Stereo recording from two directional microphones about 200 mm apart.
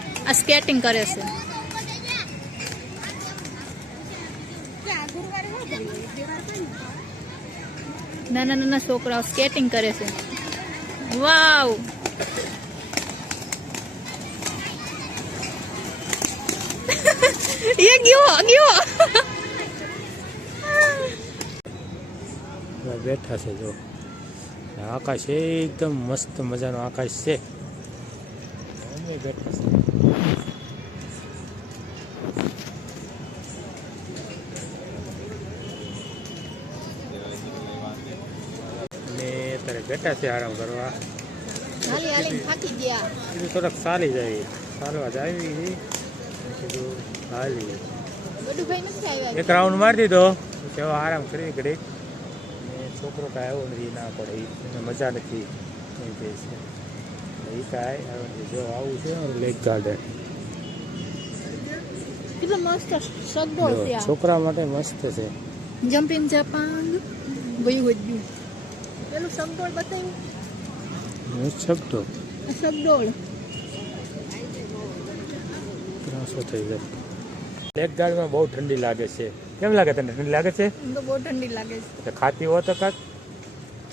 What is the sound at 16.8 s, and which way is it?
Speech, 5° right (ahead or behind).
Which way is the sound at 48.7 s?
25° right (ahead or behind).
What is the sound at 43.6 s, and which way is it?
Speech, centre (ahead or behind).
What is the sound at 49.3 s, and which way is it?
Speech, 5° left (ahead or behind).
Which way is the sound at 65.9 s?
45° left (ahead or behind).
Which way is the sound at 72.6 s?
50° left (ahead or behind).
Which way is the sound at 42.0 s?
25° right (ahead or behind).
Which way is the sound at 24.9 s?
Centre (ahead or behind).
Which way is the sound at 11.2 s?
5° right (ahead or behind).